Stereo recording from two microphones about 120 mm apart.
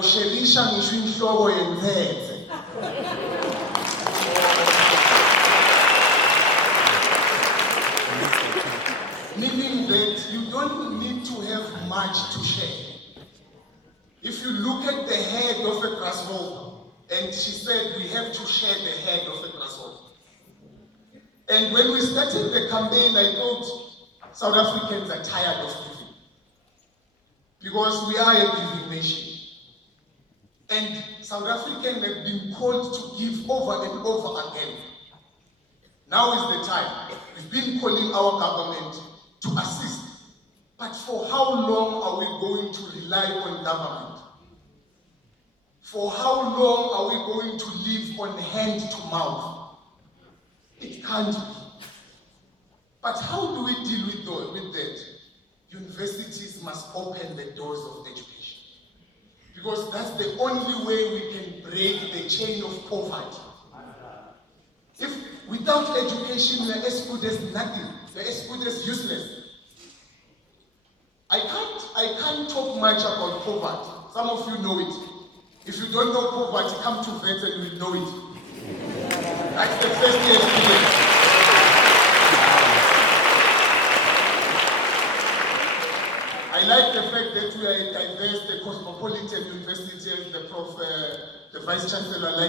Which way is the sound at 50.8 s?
25° left (ahead or behind).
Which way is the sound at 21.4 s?
25° left (ahead or behind).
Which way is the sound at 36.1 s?
25° left (ahead or behind).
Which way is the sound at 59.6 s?
25° left (ahead or behind).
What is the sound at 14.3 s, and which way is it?
A man's voice, 30° left (ahead or behind).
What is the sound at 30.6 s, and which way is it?
A man's voice, 30° left (ahead or behind).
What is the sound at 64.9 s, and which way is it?
A man's voice, 30° left (ahead or behind).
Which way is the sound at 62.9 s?
30° left (ahead or behind).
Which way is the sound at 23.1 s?
30° left (ahead or behind).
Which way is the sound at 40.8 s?
25° left (ahead or behind).